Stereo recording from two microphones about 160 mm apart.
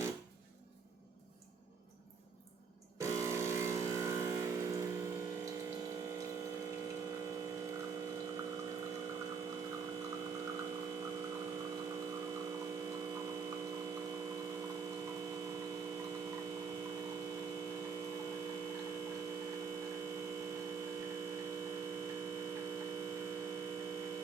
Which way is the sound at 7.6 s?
20° right (ahead or behind).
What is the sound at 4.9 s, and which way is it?
Pump, 20° right (ahead or behind).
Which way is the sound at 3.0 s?
20° right (ahead or behind).